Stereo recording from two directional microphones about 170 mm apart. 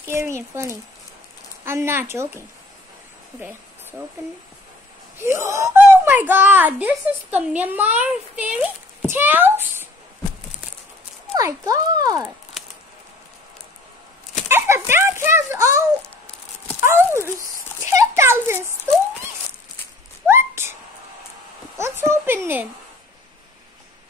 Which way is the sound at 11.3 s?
20° right (ahead or behind).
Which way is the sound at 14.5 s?
15° right (ahead or behind).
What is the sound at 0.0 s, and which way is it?
A child's voice, 15° right (ahead or behind).